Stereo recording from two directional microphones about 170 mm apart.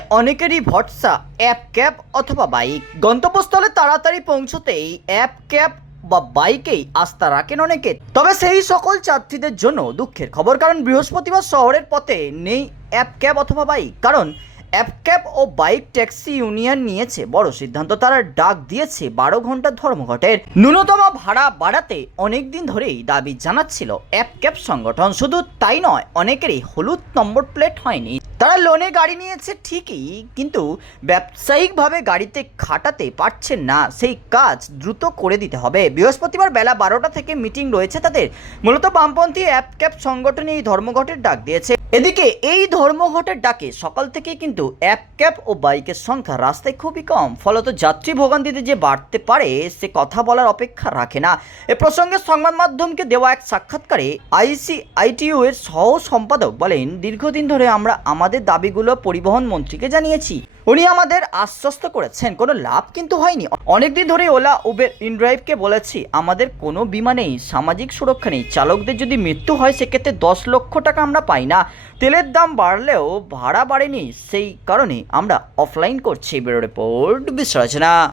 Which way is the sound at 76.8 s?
5° right (ahead or behind).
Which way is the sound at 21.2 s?
15° right (ahead or behind).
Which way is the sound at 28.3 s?
20° right (ahead or behind).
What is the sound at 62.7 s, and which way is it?
Speech, 25° right (ahead or behind).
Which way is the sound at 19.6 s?
15° right (ahead or behind).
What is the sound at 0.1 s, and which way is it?
A woman's voice, 20° right (ahead or behind).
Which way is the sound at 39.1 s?
20° right (ahead or behind).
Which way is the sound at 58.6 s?
15° right (ahead or behind).